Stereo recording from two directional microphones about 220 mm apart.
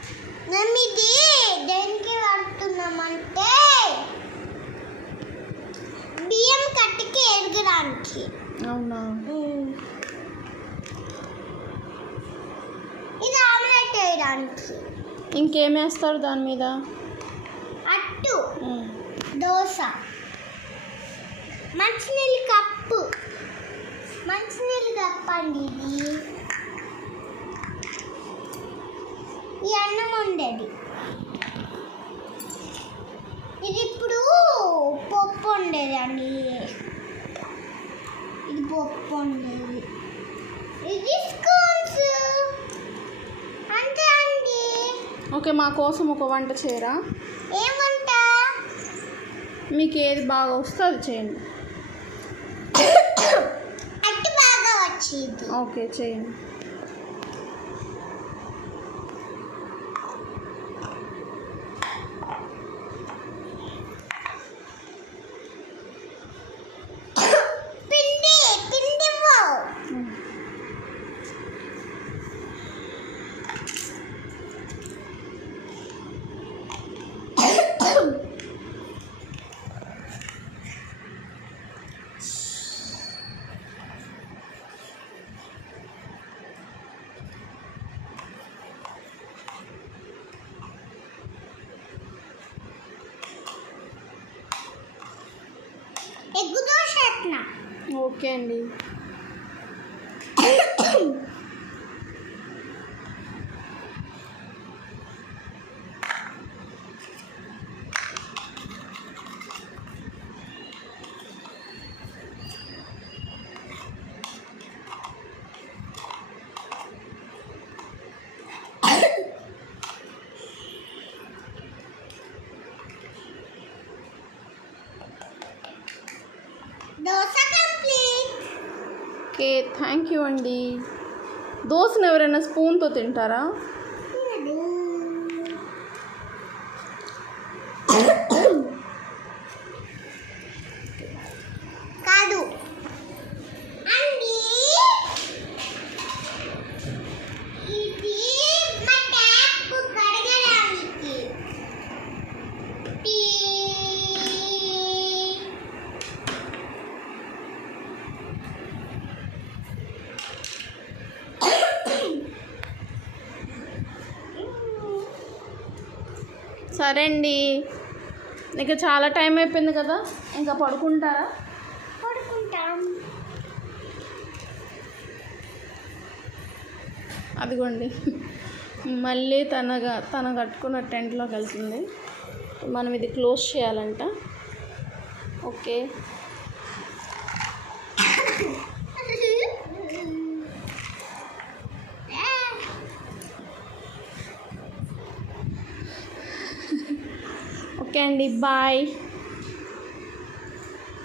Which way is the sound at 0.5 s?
20° left (ahead or behind).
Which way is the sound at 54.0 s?
25° left (ahead or behind).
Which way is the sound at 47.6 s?
20° left (ahead or behind).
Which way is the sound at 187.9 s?
35° left (ahead or behind).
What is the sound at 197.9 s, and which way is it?
A woman's voice, 10° right (ahead or behind).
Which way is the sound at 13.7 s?
15° left (ahead or behind).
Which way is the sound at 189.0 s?
40° left (ahead or behind).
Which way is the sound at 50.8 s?
5° left (ahead or behind).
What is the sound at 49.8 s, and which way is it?
A woman's voice, 55° left (ahead or behind).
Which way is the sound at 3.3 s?
15° left (ahead or behind).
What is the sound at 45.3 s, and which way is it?
A woman's voice, 20° left (ahead or behind).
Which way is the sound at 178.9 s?
5° left (ahead or behind).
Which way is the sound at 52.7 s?
5° left (ahead or behind).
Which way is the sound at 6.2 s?
25° left (ahead or behind).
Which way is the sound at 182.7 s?
5° left (ahead or behind).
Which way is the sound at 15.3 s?
20° left (ahead or behind).